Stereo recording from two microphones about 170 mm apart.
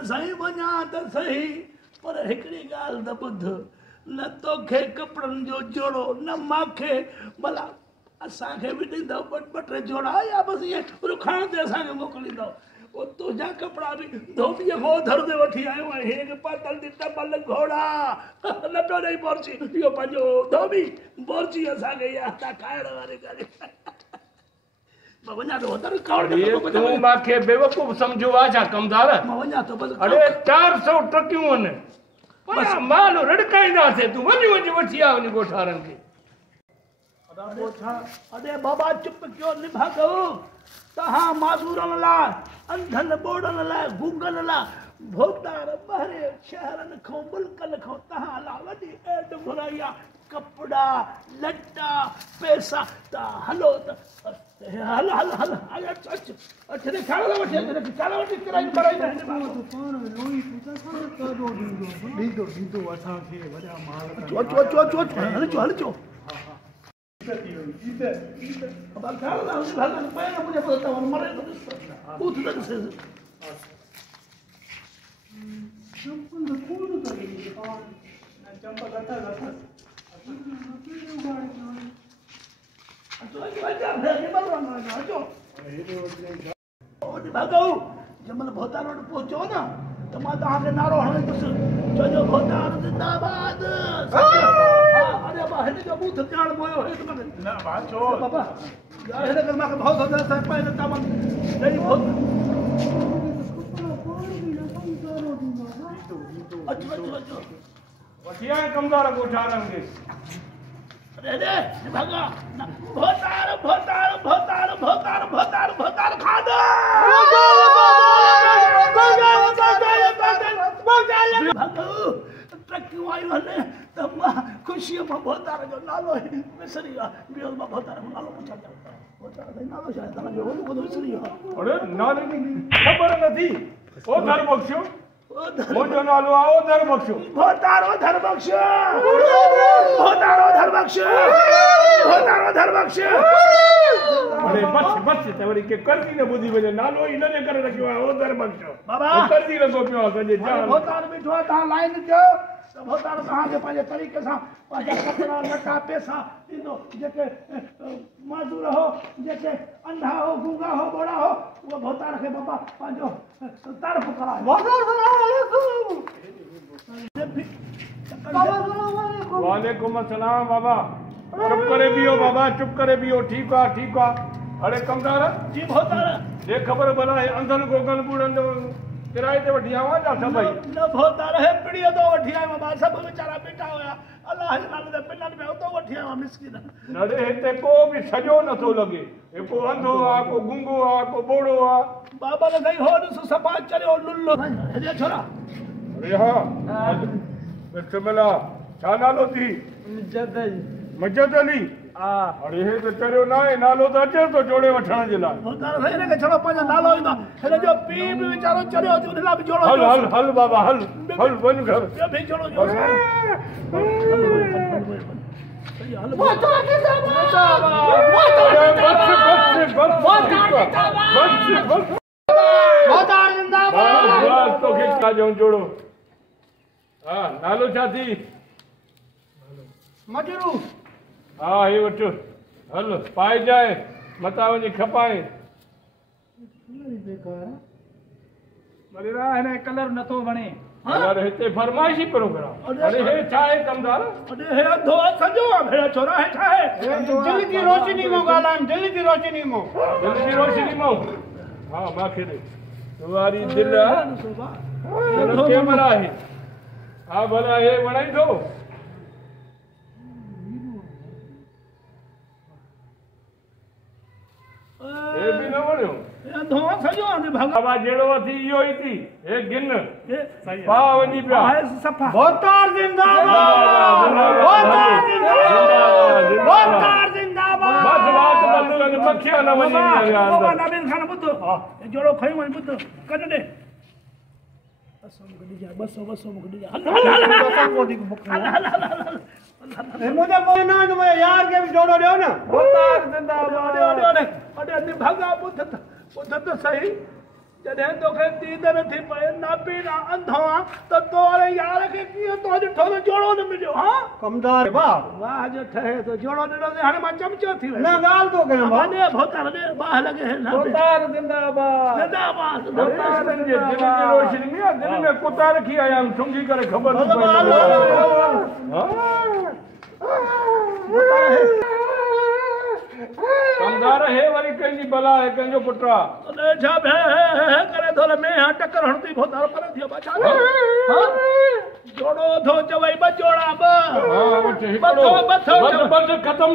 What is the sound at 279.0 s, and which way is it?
A man's voice, 20° left (ahead or behind).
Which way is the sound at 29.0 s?
Centre (ahead or behind).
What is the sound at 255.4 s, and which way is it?
A man's voice, 25° left (ahead or behind).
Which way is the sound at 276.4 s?
Centre (ahead or behind).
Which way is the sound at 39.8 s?
10° left (ahead or behind).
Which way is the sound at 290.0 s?
15° right (ahead or behind).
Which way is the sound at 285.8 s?
5° right (ahead or behind).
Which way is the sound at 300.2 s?
Centre (ahead or behind).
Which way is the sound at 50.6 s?
15° left (ahead or behind).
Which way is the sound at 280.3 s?
Centre (ahead or behind).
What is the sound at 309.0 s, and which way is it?
A man's voice, 5° right (ahead or behind).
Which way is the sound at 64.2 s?
15° left (ahead or behind).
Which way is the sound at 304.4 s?
15° right (ahead or behind).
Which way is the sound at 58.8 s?
5° right (ahead or behind).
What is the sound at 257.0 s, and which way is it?
Speech, 15° left (ahead or behind).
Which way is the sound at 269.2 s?
15° left (ahead or behind).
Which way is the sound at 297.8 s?
Centre (ahead or behind).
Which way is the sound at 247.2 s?
10° left (ahead or behind).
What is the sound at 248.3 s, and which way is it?
A man's voice, 10° right (ahead or behind).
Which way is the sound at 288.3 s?
Centre (ahead or behind).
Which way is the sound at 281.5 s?
5° right (ahead or behind).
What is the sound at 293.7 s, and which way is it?
A man's voice, 10° left (ahead or behind).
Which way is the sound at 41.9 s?
15° left (ahead or behind).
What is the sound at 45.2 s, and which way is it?
Speech, 15° left (ahead or behind).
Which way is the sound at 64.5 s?
10° right (ahead or behind).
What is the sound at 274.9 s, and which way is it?
Speech, centre (ahead or behind).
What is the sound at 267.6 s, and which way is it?
A man's voice, 20° left (ahead or behind).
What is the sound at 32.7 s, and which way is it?
A man's voice, 5° right (ahead or behind).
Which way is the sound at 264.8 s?
10° left (ahead or behind).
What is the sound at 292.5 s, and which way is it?
A man's voice, 10° right (ahead or behind).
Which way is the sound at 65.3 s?
15° left (ahead or behind).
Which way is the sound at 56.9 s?
5° left (ahead or behind).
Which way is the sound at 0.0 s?
Centre (ahead or behind).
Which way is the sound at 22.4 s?
15° left (ahead or behind).